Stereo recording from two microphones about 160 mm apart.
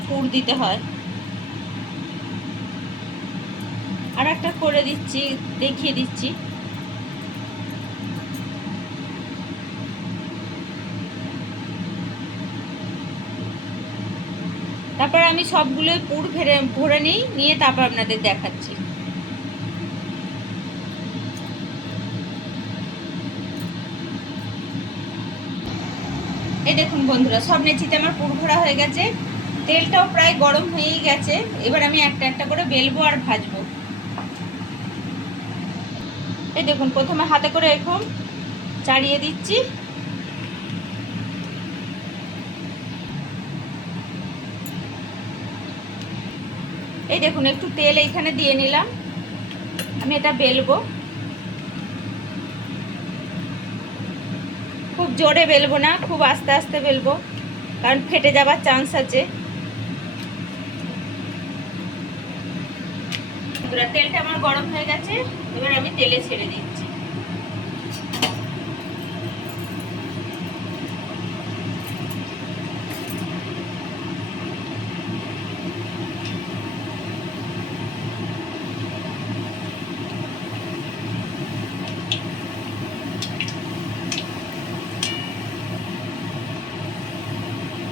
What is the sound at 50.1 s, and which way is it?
A woman's voice, 55° right (ahead or behind).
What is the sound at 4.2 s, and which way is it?
A woman's voice, 50° right (ahead or behind).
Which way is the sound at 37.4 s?
50° right (ahead or behind).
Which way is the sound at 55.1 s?
60° right (ahead or behind).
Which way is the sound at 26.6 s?
60° right (ahead or behind).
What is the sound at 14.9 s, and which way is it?
A woman's voice, 55° right (ahead or behind).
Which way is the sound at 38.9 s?
50° right (ahead or behind).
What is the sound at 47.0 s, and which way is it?
A woman's voice, 55° right (ahead or behind).